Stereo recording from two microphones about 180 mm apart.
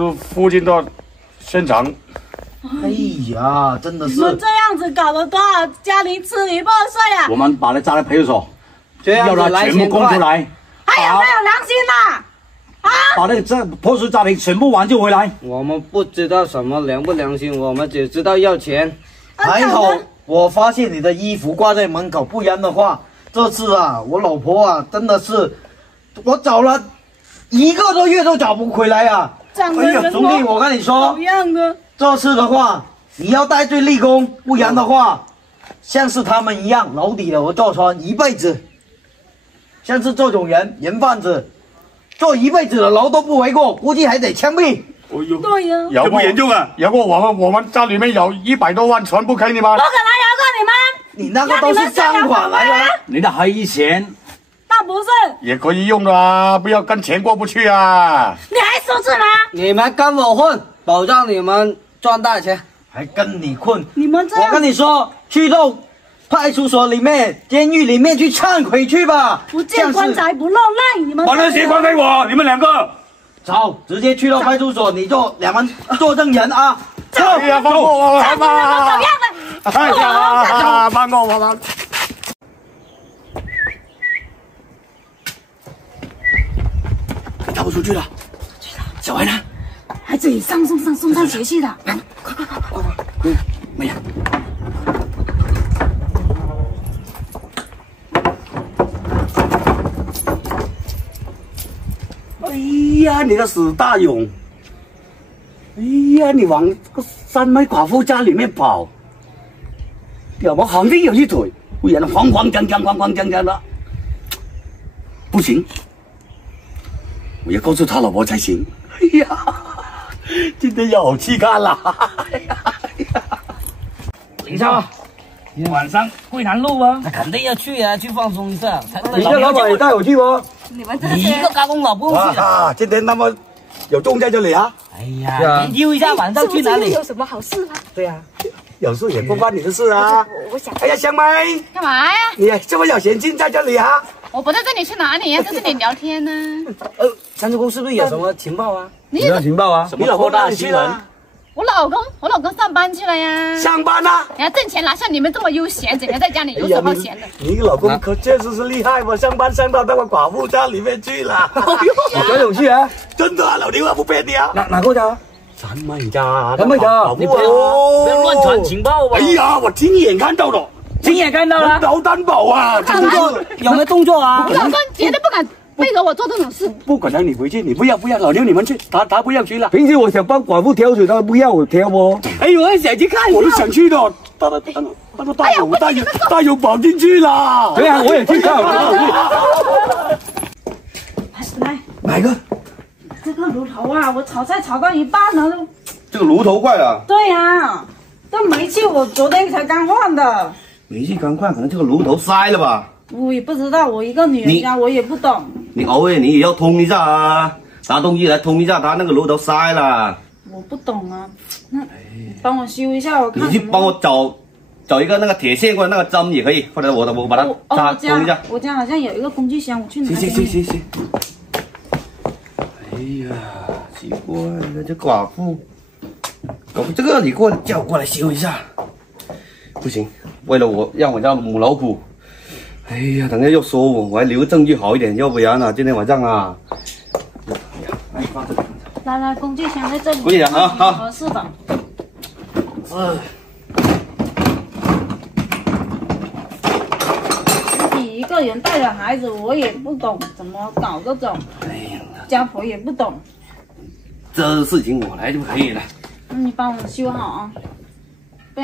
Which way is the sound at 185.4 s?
5° right (ahead or behind).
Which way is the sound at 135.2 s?
5° right (ahead or behind).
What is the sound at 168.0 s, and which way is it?
Speech, centre (ahead or behind).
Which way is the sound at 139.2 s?
15° right (ahead or behind).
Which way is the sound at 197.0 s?
Centre (ahead or behind).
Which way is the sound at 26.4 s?
Centre (ahead or behind).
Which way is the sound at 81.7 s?
Centre (ahead or behind).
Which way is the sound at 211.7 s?
Centre (ahead or behind).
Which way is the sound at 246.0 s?
20° right (ahead or behind).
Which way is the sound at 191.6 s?
Centre (ahead or behind).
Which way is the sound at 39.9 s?
5° right (ahead or behind).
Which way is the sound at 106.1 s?
Centre (ahead or behind).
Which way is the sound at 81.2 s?
25° left (ahead or behind).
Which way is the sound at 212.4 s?
Centre (ahead or behind).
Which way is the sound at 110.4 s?
Centre (ahead or behind).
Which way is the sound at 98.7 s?
15° left (ahead or behind).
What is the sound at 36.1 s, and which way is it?
Speech, 15° right (ahead or behind).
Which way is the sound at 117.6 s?
Centre (ahead or behind).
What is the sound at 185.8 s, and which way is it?
A man's voice, 15° right (ahead or behind).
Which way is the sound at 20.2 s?
15° right (ahead or behind).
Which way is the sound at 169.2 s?
15° right (ahead or behind).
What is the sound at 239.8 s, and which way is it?
Speech, 5° right (ahead or behind).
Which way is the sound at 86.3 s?
5° right (ahead or behind).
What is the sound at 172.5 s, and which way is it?
Speech, 20° right (ahead or behind).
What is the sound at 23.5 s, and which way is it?
A man's voice, 10° right (ahead or behind).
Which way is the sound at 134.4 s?
20° right (ahead or behind).